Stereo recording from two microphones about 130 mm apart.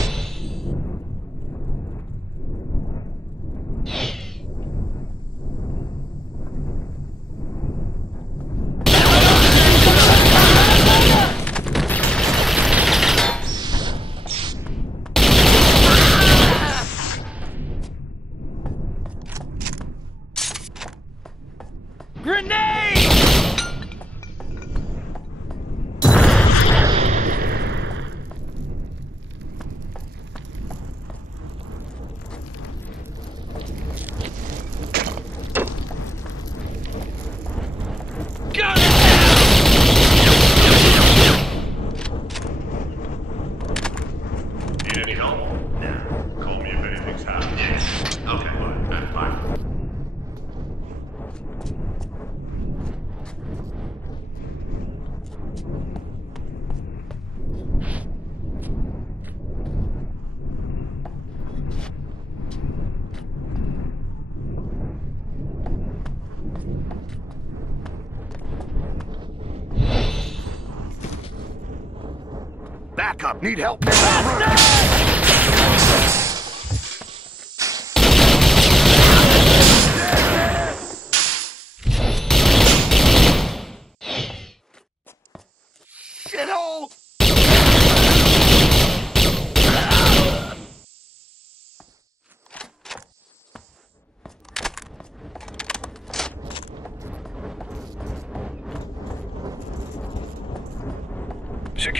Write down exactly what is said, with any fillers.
Backup, need help? Shithole!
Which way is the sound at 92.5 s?
5° left (ahead or behind).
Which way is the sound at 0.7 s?
20° left (ahead or behind).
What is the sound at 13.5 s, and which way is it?
Mechanisms, 35° right (ahead or behind).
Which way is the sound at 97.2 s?
5° right (ahead or behind).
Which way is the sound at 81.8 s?
Centre (ahead or behind).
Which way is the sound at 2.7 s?
30° left (ahead or behind).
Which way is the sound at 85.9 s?
10° right (ahead or behind).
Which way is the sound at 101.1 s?
10° left (ahead or behind).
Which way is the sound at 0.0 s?
5° left (ahead or behind).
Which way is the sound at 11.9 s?
10° left (ahead or behind).